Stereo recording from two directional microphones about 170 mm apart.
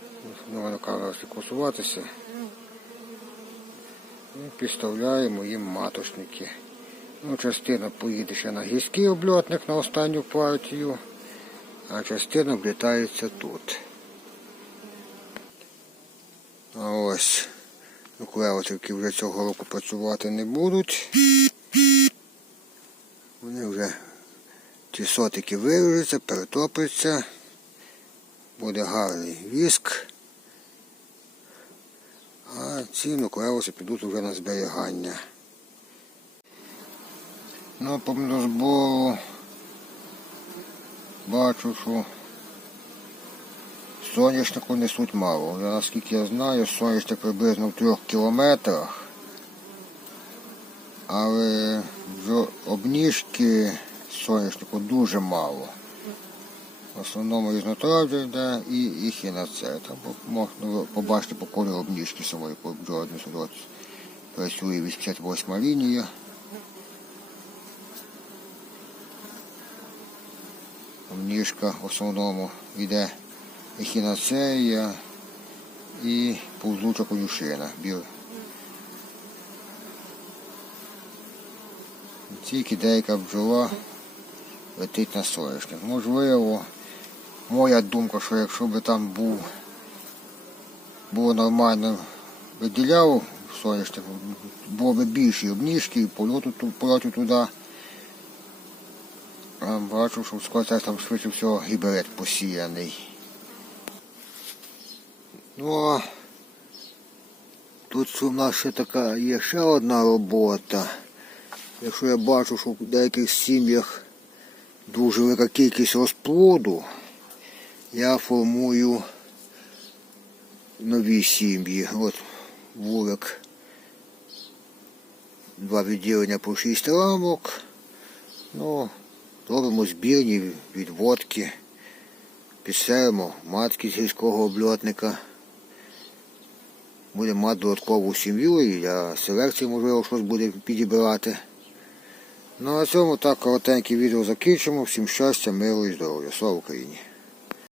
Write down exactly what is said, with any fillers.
Давай камеру фокусуватися. Підставляємо їм маточники. Ну, частина поїде ще на гірський обльотник на останню партію, а частина облітається тут. А ось нуклеотики вже цього року працювати не будуть. Вони вже, ці сотики виріжуться, перетопляться. Буде гарний віск. А ці нуклеуси підуть вже на зберігання. Ну, по збору бачу, що соняшнику несуть мало. Я, наскільки я знаю, соняшник приблизно в трьох кілометрах. Але обніжки соняшнику дуже мало. В основному різнотрав'я йде і, і хіноцет. Можна побачити по кольору обніжки самої бджолярні садочці. Працює вісімдесят восьма лінія. Обніжка в основному йде ехінацея і повзуча конюшина. Тільки деяка бджола летить на соняшник. Можливо, моя думка, що якщо б там був, було нормально виділяв соняшник, було б більші обніжки і польоту, польоту туди. А бачу, що скоро там швидше всього гібрид посіяний. Ну а тут у нас ще така є ще одна робота. Якщо я бачу, що в деяких сім'ях дуже велика кількість розплоду, я формую нові сім'ї. От вулик, два відділення по шість рамок. Ну, робимо збірні відводки, підселимо матки з гірського обльотника. Будемо мати додаткову сім'ю і для селекції, можливо, щось буде підібрати. Ну а на цьому так коротеньке відео закінчимо. Всім щастя, миру і здоров'я. Слава Україні!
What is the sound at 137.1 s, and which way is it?
Speech, 5° right (ahead or behind).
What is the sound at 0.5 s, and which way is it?
Speech, 10° right (ahead or behind).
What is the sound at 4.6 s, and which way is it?
Speech, 10° right (ahead or behind).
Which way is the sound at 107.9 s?
Centre (ahead or behind).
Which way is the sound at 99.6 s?
Centre (ahead or behind).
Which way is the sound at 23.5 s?
Centre (ahead or behind).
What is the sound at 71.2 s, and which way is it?
Speech, centre (ahead or behind).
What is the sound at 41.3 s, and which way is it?
Speech, 5° right (ahead or behind).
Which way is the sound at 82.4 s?
Centre (ahead or behind).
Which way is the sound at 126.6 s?
Centre (ahead or behind).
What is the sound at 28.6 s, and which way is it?
Speech, 5° right (ahead or behind).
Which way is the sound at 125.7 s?
Centre (ahead or behind).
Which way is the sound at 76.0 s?
Centre (ahead or behind).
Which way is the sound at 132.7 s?
Centre (ahead or behind).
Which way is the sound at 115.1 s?
Centre (ahead or behind).